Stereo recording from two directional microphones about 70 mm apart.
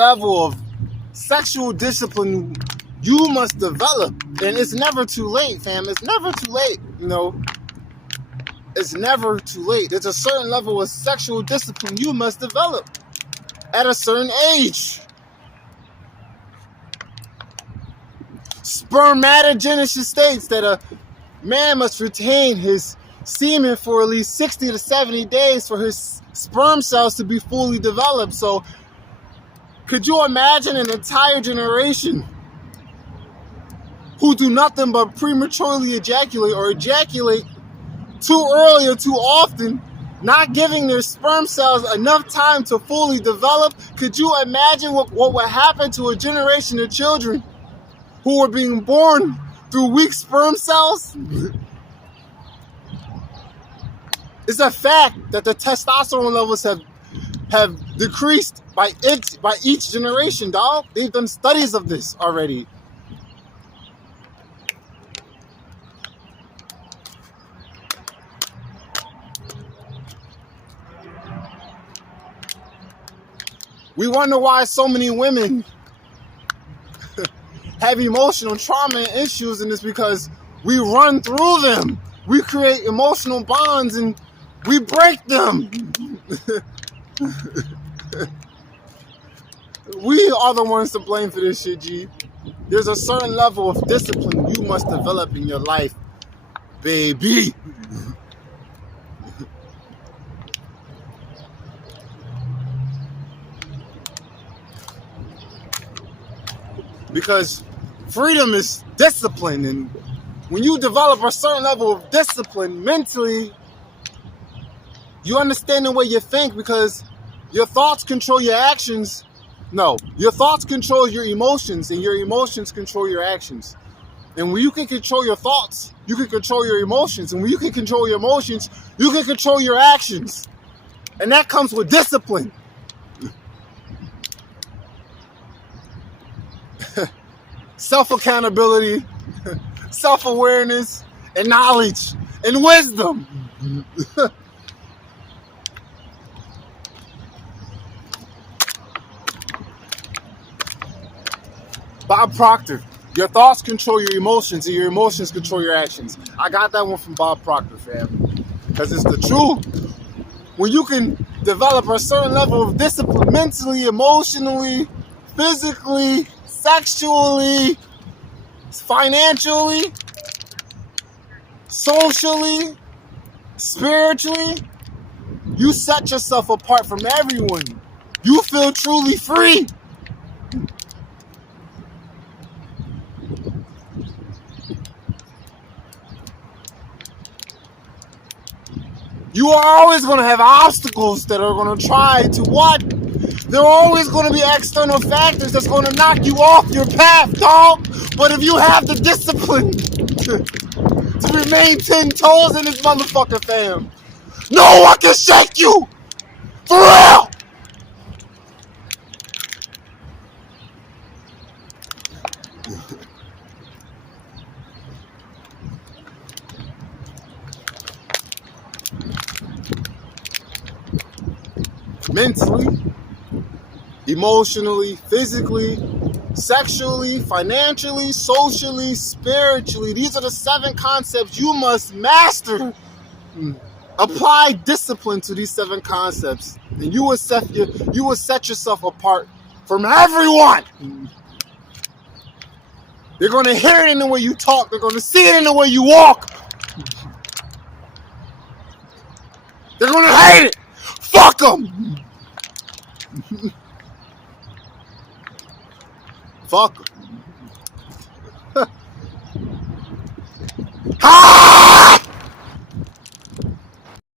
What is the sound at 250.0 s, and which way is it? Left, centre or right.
Speech, right.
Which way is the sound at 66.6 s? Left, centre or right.
Left.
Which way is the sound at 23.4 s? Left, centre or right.
Right.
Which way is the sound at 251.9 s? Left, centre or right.
Left.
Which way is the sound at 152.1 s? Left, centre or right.
Right.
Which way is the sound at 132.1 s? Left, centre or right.
Right.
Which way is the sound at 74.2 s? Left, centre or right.
Right.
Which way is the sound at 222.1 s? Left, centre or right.
Right.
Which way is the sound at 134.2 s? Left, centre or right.
Centre.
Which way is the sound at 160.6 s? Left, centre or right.
Right.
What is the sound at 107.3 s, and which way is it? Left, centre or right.
Speech, right.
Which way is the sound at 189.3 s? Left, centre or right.
Right.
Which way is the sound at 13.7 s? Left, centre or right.
Right.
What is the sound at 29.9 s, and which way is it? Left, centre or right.
Speech, right.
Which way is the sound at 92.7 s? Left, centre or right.
Right.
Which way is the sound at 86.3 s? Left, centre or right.
Right.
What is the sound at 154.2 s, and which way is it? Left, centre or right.
A man's voice, right.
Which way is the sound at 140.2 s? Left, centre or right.
Right.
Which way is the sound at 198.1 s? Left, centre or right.
Right.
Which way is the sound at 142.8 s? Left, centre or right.
Right.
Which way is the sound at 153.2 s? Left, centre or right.
Right.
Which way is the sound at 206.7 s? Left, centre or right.
Right.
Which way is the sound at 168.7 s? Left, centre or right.
Right.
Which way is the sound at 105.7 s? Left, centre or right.
Left.